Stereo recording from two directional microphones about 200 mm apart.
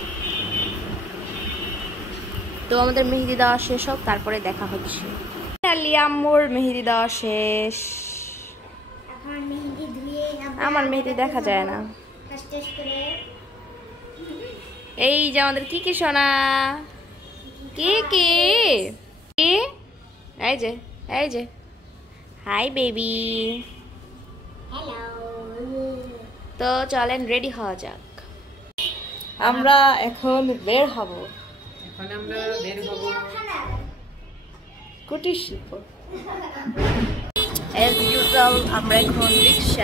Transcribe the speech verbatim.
তো আমাদের মেহেদি দেওয়া শেষ হোক, তারপরে দেখা হচ্ছে। আম্মুর মেহেদি দেওয়া শেষ। আমার মেহেদি দেখা যায় না। এই যে আমাদের কি কি সোনা, কি কি এই যে এই যে হাই বেবি। তো চলেন রেডি হওয়া যাক। আমরা এখন বের হব। এখন আমরা বের হব কুটির শিল্প। As usual, আমরা এখন রিক্সা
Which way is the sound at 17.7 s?
5° right (ahead or behind).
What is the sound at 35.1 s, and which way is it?
A woman's voice, 30° left (ahead or behind).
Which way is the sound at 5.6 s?
10° left (ahead or behind).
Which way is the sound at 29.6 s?
25° left (ahead or behind).